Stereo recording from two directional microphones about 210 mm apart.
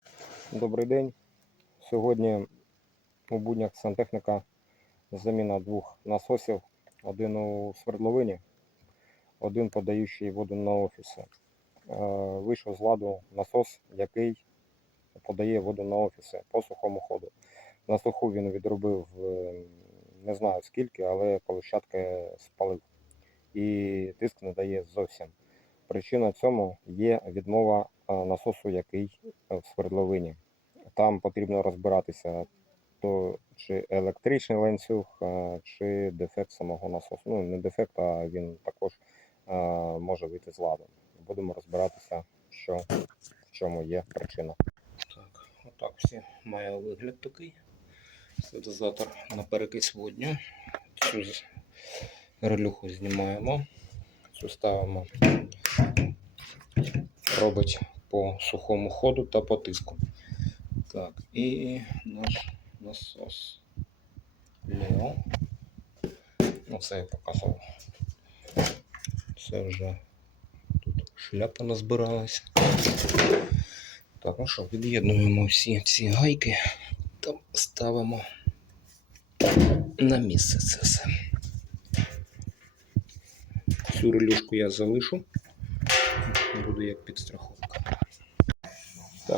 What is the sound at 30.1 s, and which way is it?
Speech, 5° left (ahead or behind).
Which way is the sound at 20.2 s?
5° left (ahead or behind).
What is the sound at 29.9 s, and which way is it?
Speech, 25° left (ahead or behind).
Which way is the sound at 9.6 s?
5° left (ahead or behind).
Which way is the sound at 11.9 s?
30° left (ahead or behind).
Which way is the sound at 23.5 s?
5° left (ahead or behind).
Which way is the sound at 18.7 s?
20° left (ahead or behind).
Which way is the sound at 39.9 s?
5° left (ahead or behind).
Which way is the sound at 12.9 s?
10° left (ahead or behind).